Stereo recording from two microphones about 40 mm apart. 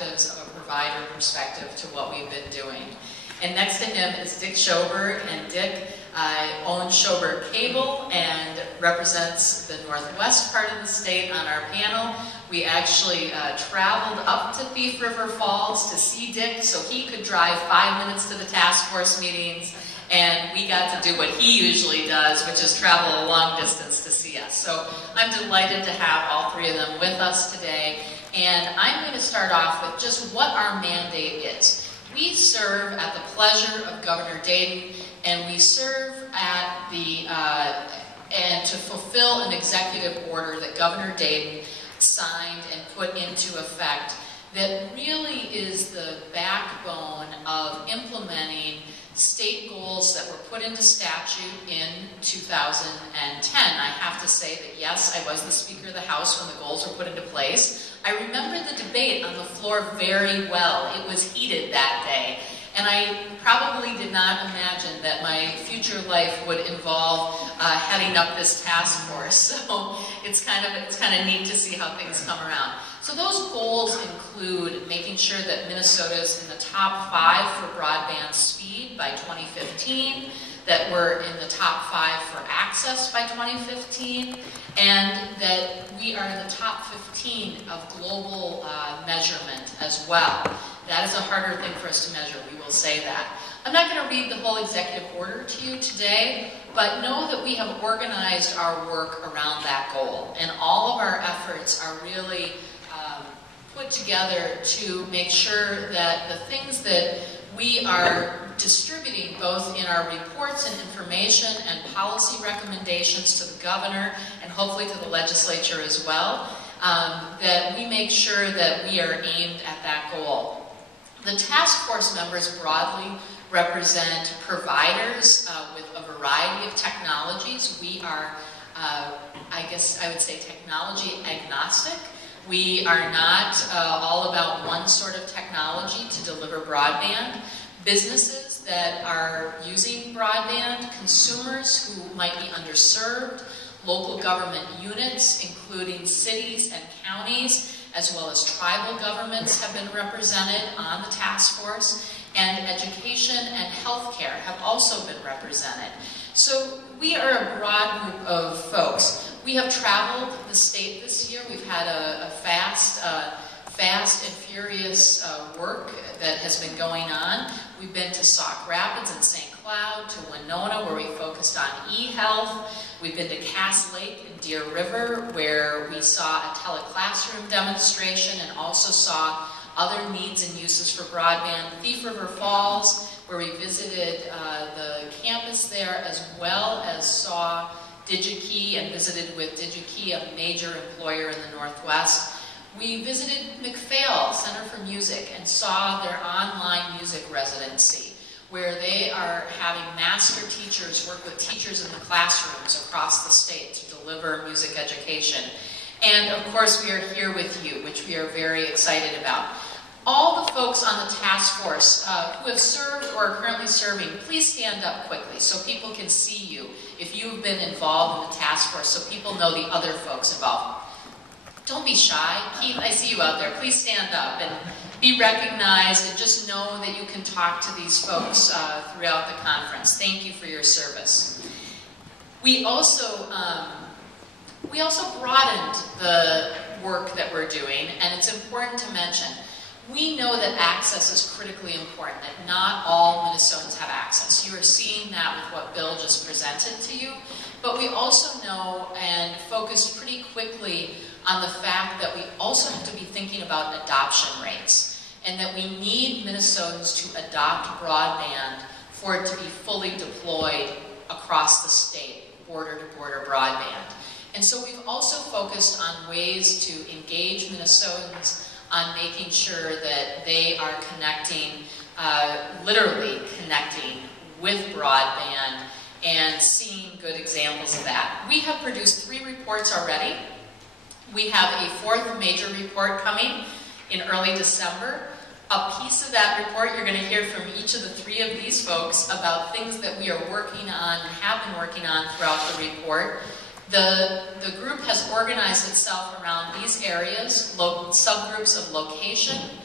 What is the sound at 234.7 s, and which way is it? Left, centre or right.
Speech, left.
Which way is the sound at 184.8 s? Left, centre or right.
Left.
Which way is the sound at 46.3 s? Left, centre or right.
Left.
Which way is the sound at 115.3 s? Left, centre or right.
Left.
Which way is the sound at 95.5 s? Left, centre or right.
Left.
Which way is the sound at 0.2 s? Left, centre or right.
Left.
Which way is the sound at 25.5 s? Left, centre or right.
Left.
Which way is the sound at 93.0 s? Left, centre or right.
Left.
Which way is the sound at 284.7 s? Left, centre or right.
Left.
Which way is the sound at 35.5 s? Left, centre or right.
Left.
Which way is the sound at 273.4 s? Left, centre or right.
Left.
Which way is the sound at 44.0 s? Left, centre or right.
Left.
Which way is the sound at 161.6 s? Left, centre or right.
Left.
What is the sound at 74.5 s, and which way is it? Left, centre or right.
A man's voice, left.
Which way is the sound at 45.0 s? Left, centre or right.
Left.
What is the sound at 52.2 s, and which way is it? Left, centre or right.
A woman's voice, left.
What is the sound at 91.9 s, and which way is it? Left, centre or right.
Speech, left.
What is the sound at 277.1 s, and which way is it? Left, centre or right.
A woman's voice, left.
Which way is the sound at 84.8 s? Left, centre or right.
Left.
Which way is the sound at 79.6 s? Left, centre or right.
Left.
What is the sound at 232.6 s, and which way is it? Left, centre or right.
Speech, left.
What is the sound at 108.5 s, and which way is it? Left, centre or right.
A woman's voice, left.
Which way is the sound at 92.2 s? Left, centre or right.
Left.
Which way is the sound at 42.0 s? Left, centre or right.
Left.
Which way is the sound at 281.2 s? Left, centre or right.
Left.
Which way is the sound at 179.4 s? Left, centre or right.
Left.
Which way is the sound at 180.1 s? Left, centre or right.
Left.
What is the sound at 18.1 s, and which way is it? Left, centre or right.
A woman's voice, left.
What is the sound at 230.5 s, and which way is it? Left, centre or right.
Speech, left.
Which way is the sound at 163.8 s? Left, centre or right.
Left.